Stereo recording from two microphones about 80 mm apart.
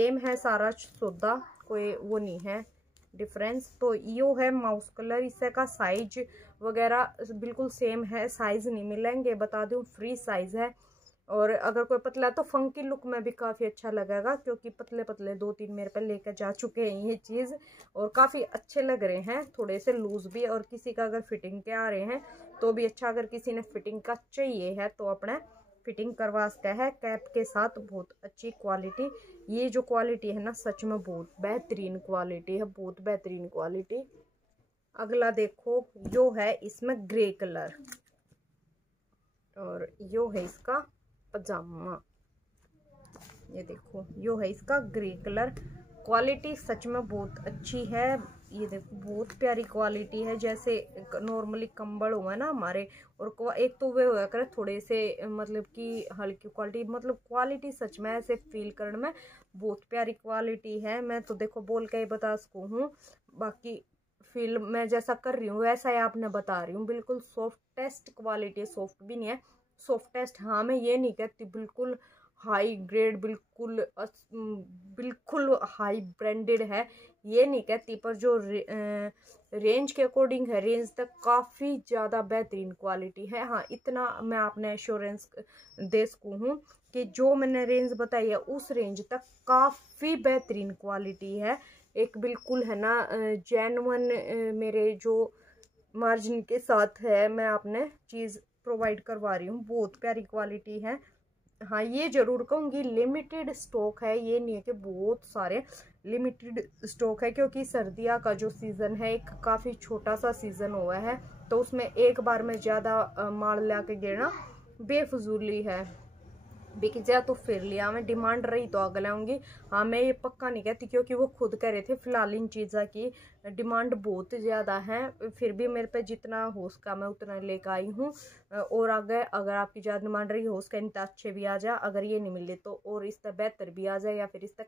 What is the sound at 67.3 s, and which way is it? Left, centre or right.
Speech, right.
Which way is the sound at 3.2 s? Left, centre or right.
Right.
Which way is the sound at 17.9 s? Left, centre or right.
Right.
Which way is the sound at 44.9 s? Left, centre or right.
Right.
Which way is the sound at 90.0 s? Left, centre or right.
Right.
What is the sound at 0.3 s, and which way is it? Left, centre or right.
Speech, right.